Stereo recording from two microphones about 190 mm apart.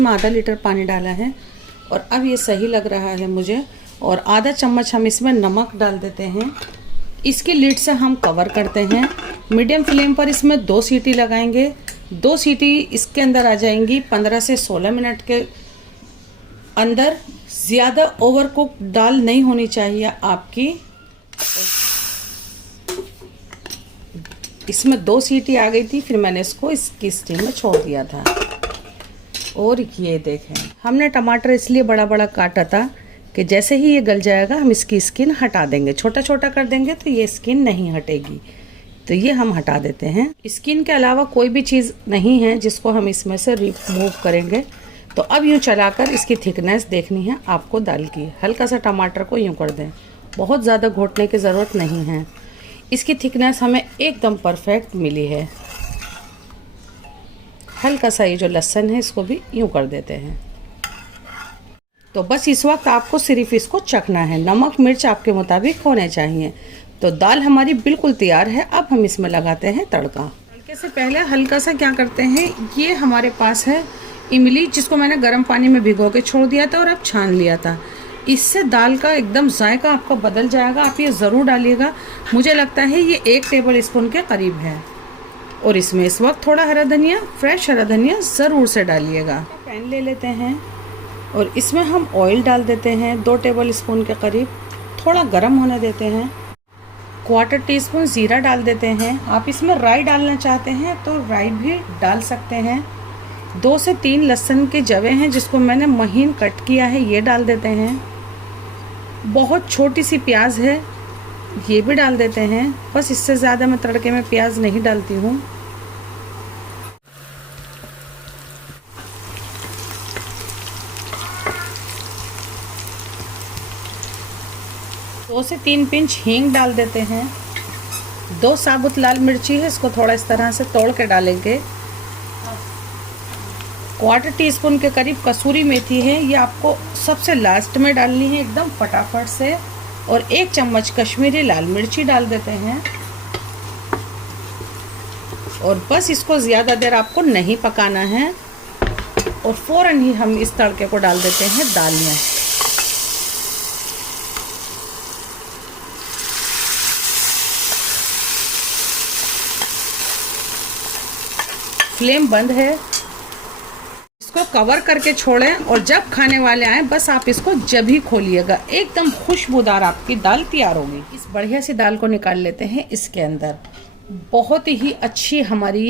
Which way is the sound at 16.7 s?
45° right (ahead or behind).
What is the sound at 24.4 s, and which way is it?
A woman's voice, 40° right (ahead or behind).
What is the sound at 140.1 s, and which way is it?
Speech, 45° right (ahead or behind).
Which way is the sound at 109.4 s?
45° right (ahead or behind).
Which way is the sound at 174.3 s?
55° right (ahead or behind).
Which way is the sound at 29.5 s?
55° right (ahead or behind).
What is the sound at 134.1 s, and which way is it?
Speech, 40° right (ahead or behind).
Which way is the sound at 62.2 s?
45° right (ahead or behind).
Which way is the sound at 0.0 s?
50° right (ahead or behind).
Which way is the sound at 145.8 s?
45° right (ahead or behind).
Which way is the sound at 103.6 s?
45° right (ahead or behind).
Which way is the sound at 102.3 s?
55° right (ahead or behind).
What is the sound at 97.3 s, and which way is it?
Speech, 45° right (ahead or behind).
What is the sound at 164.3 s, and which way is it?
Speech, 50° right (ahead or behind).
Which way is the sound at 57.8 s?
45° right (ahead or behind).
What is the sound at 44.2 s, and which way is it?
Speech, 45° right (ahead or behind).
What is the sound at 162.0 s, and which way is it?
Speech, 45° right (ahead or behind).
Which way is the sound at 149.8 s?
45° right (ahead or behind).